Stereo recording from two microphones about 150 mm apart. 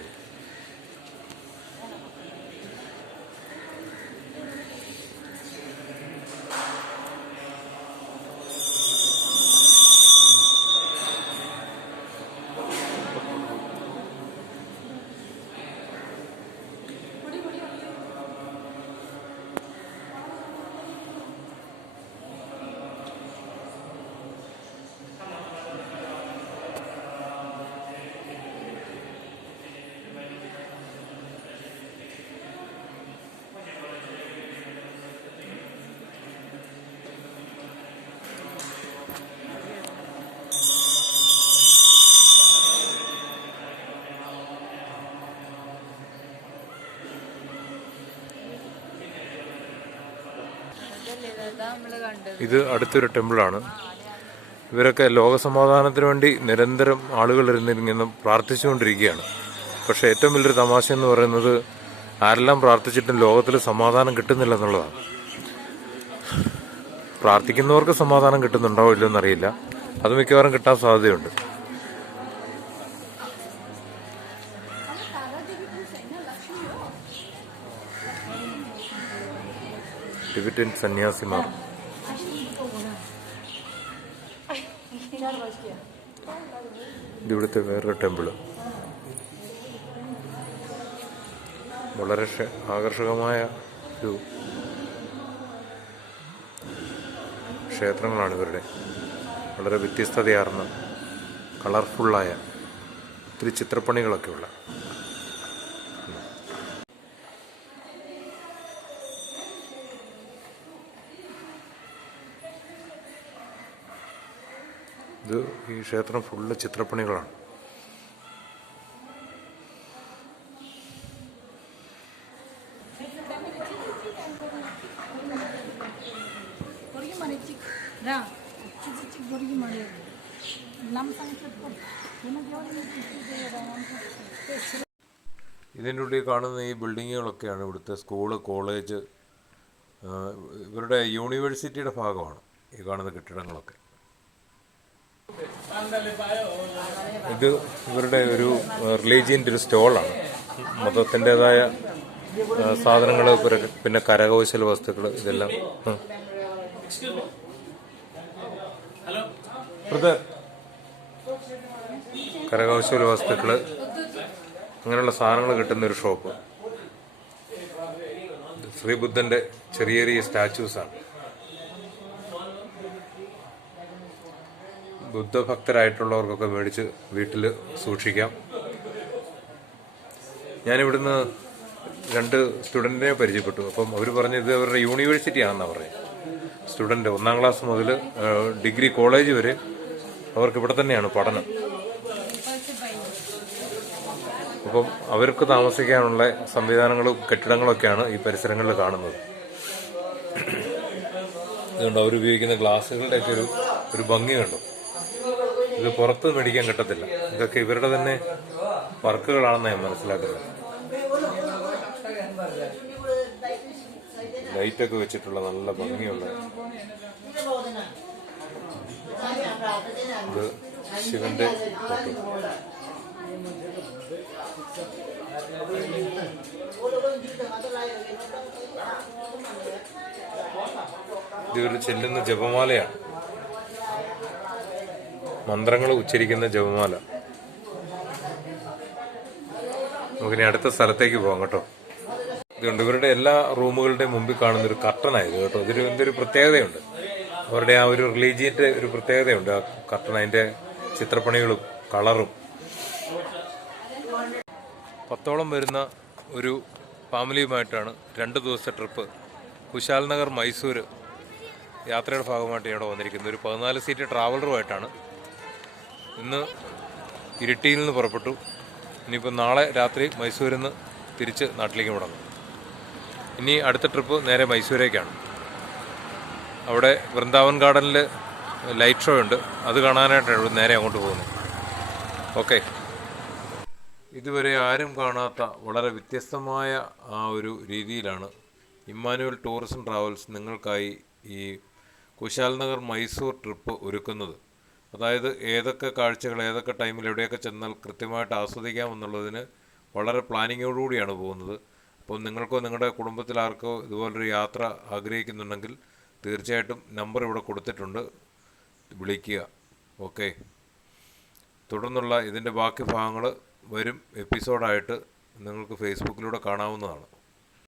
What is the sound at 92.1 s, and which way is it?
A man's voice, 10° left (ahead or behind).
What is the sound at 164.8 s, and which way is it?
Speech, 10° left (ahead or behind).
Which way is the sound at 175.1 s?
5° left (ahead or behind).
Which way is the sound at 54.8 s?
5° left (ahead or behind).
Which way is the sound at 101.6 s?
Centre (ahead or behind).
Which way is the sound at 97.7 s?
Centre (ahead or behind).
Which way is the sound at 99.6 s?
5° left (ahead or behind).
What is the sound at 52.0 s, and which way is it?
A man's voice, centre (ahead or behind).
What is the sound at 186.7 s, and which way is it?
A man's voice, 5° left (ahead or behind).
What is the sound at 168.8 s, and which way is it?
Speech, 10° left (ahead or behind).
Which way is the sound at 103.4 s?
Centre (ahead or behind).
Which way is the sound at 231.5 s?
10° left (ahead or behind).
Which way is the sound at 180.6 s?
5° left (ahead or behind).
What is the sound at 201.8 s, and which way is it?
Speech, 35° left (ahead or behind).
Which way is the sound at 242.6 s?
10° left (ahead or behind).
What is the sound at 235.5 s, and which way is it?
A man's voice, 5° left (ahead or behind).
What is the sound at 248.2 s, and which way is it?
A man's voice, 10° right (ahead or behind).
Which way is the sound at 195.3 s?
10° left (ahead or behind).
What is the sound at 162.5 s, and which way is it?
Speech, 10° left (ahead or behind).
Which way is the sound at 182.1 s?
5° left (ahead or behind).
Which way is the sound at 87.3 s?
15° left (ahead or behind).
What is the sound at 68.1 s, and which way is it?
Speech, 10° left (ahead or behind).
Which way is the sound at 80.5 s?
15° left (ahead or behind).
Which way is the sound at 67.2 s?
10° left (ahead or behind).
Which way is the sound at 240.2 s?
10° right (ahead or behind).